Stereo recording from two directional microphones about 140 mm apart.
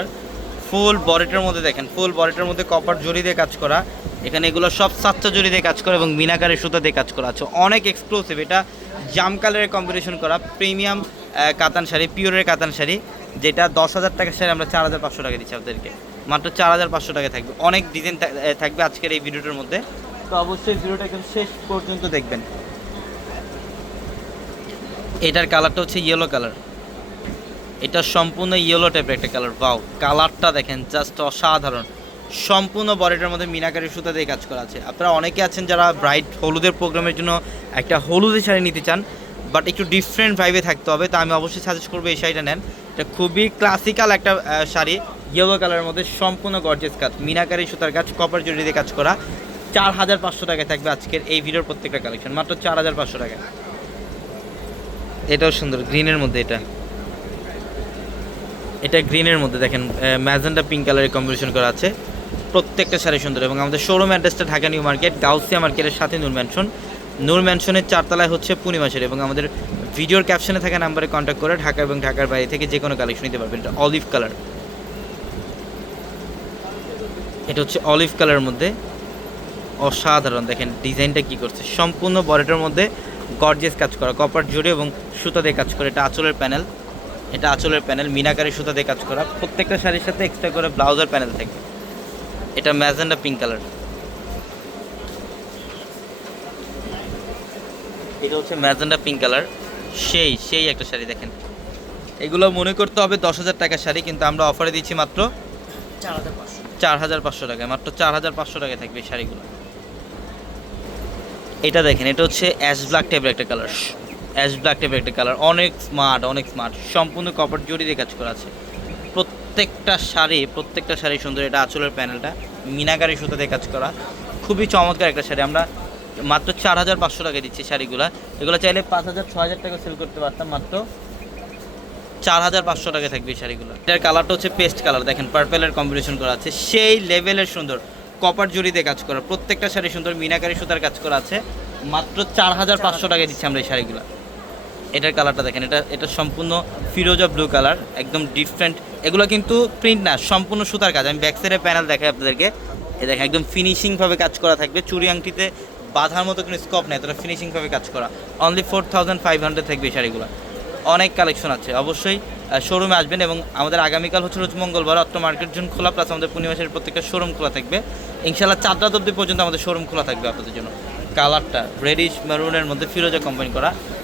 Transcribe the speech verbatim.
ফুল বডিটার মধ্যে দেখেন, ফুল বডিটার মধ্যে কপার জরি দিয়ে কাজ করা, এখানে এগুলো সব সাতটা জরি দিয়ে কাজ করা এবং মিনাকারের সুতা দিয়ে কাজ করা আছে, অনেক এক্সক্লুসিভ। এটা জাম কালারের কম্বিনেশন করা প্রিমিয়াম কাতান শাড়ি, পিওরের কাতান শাড়ি, যেটা দশ হাজার টাকার শাড়ি আমরা চার হাজার পাঁচশো টাকা দিচ্ছি আপনাদেরকে, মাত্র চার হাজার পাঁচশো টাকা থাকবে। অনেক ডিজাইন থাকবে আজকের এই ভিডিওটার মধ্যে, তো অবশ্যই ভিডিওটা একদম শেষ পর্যন্ত দেখবেন। এটার কালারটা হচ্ছে ইয়েলো কালার, এটা সম্পূর্ণ ইয়েলো টাইপের একটা কালার। বাও, কালারটা দেখেন জাস্ট অসাধারণ। সম্পূর্ণ বডিটার মধ্যে মিনাকারি সুতা দিয়ে কাজ করা আছে। আপনারা অনেকে আছেন যারা ব্রাইট হলুদের প্রোগ্রামের জন্য একটা হলুদের শাড়ি নিতে চান, বাট একটু ডিফারেন্ট ভাইবে থাকতে হবে, তা আমি অবশ্যই সাজেস্ট করবো এই শাড়িটা নেন। এটা খুবই ক্লাসিক্যাল একটা শাড়ি, ইয়েলো কালারের মধ্যে সম্পূর্ণ গর্জিয়াস কাজ, মিনাকারি সুতার কাজ, কপার জরি দিয়ে কাজ করা। চার হাজার পাঁচশো টাকায় থাকবে আজকের এই ভিডিওর প্রত্যেকটা কালেকশন, মাত্র চার হাজার পাঁচশো টাকায়। এটাও সুন্দর গ্রিনের মধ্যে, এটা এটা গ্রিনের মধ্যে দেখেন ম্যাজেন্টা পিঙ্ক কালারের কম্বিনেশন করা আছে। প্রত্যেকটা শাড়ি সুন্দর এবং আমাদের শোরুম অ্যাড্রেসটা ঢাকা নিউ মার্কেট, গাউসিয়া মার্কেটের সাথে নূর ম্যানশন। নূর ম্যানশনের চারতলায় হচ্ছে পূর্ণিমা শাড়ি, এবং আমাদের ভিডিওর ক্যাপশনে থাকা নাম্বারে কন্ট্যাক্ট করে ঢাকা এবং ঢাকার বাইরে থেকে যে কোনো কালেকশন নিতে পারবেন। এটা অলিভ কালার, এটা হচ্ছে অলিভ কালারের মধ্যে অসাধারণ। দেখেন ডিজাইনটা কি করছে, সম্পূর্ণ বডিটার মধ্যে গর্জিয়াস কাজ করা, কপার জড়ি এবং সুতা দিয়ে কাজ করে। এটা আঁচলের প্যানেল, এটা আঁচলের প্যানেল মিনাকারি সুতা দিয়ে কাজ করা। প্রত্যেকটা শাড়ির সাথে এক্সট্রা করে ব্লাউজের প্যানেল থাকবে। এটা ম্যাজেন্টা পিঙ্ক কালার, এটা হচ্ছে ম্যাজেন্টা পিঙ্ক কালার। সেই সেই একটা শাড়ি দেখেন, এগুলো মনে করতে হবে দশ হাজার টাকার শাড়ি, কিন্তু আমরা অফারে দিচ্ছি মাত্র চার হাজার পাঁচশো চার হাজার পাঁচশো টাকায়, মাত্র চার হাজার পাঁচশো টাকায় থাকবে এই শাড়িগুলো। এটা দেখেন, এটা হচ্ছে অ্যাশ ব্ল্যাক টাইপের একটা কালার, অ্যাশ ব্ল্যাক টাইপের একটা কালার, অনেক স্মার্ট, অনেক স্মার্ট। সম্পূর্ণ কপার জড়ি দিয়ে কাজ করা আছে। প্রত্যেকটা শাড়ি প্রত্যেকটা শাড়ি সুন্দর। এটা আঁচলের প্যানেলটা মিনাকারি সুতা দিয়ে কাজ করা, খুবই চমৎকার একটা শাড়ি। আমরা মাত্র চার হাজার পাঁচশো টাকা দিচ্ছি শাড়িগুলো। এগুলো চাইলে পাঁচ হাজার ছ হাজার টাকা সেল করতে পারতাম, মাত্র চার হাজার পাঁচশো টাকা থাকবে এই শাড়িগুলো। এটার কালারটা হচ্ছে পেস্ট কালার, দেখেন পার্পেলের কম্বিনেশন করা আছে, সেই লেভেলের সুন্দর, কপার জড়ি দিয়ে কাজ করা। প্রত্যেকটা শাড়ি সুন্দর, মিনাকারি সুতার কাজ করা আছে। মাত্র চার হাজার পাঁচশো টাকা দিচ্ছি আমরা এই শাড়িগুলো। এটার কালারটা দেখেন, এটা এটা সম্পূর্ণ ফিরোজা ব্লু কালার, একদম ডিফারেন্ট। এগুলো কিন্তু প্রিন্ট না, সম্পূর্ণ সুতার কাজ। আমি ব্যাক সাইডের প্যানেল দেখাই আপনাদেরকে, এ দেখেন একদম ফিনিশিংভাবে কাজ করা থাকবে। চুড়ি আংটিতে বাঁধার মতো কোনো স্কোপ নেই, এতটা ফিনিশিংভাবে কাজ করা। Only four thousand five hundred থাকবে এই শাড়িগুলো। অনেক কালেকশন আছে, অবশ্যই শোরুমে আসবেন। এবং আমাদের আগামীকাল হচ্ছে রোজ মঙ্গলবার, অত্র মার্কেট জোন খোলা, প্লাস আমাদের পূর্ণিমা শাড়ির প্রত্যেকটা শোরুম খোলা থাকবে। ইনশাআল্লাহ চার রাত অবধি পর্যন্ত আমাদের শোরুম খোলা থাকবে আপনাদের জন্য। কালারটা রেডিশ মেরুনের মধ্যে ফিরোজা কম্বাইন করা,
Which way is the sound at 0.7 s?
5° left (ahead or behind).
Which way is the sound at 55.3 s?
Centre (ahead or behind).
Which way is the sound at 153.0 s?
10° left (ahead or behind).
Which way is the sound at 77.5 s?
5° left (ahead or behind).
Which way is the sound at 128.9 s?
20° left (ahead or behind).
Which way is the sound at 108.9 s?
Centre (ahead or behind).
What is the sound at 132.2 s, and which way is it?
A man's voice, centre (ahead or behind).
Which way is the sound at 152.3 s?
20° left (ahead or behind).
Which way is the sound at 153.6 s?
15° right (ahead or behind).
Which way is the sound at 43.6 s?
5° left (ahead or behind).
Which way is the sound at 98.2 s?
25° left (ahead or behind).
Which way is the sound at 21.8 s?
20° left (ahead or behind).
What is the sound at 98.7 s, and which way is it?
Speech, 5° left (ahead or behind).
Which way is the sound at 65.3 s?
10° left (ahead or behind).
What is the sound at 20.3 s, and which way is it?
Speech, 20° left (ahead or behind).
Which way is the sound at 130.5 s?
25° left (ahead or behind).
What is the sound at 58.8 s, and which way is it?
A man's voice, 10° left (ahead or behind).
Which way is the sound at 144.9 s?
5° right (ahead or behind).